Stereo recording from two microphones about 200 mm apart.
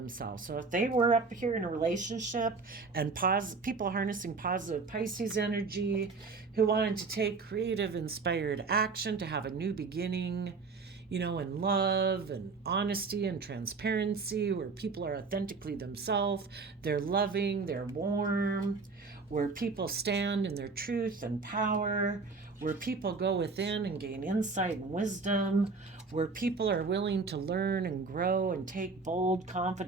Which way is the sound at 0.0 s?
45° right (ahead or behind).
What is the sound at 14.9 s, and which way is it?
Speech, 50° right (ahead or behind).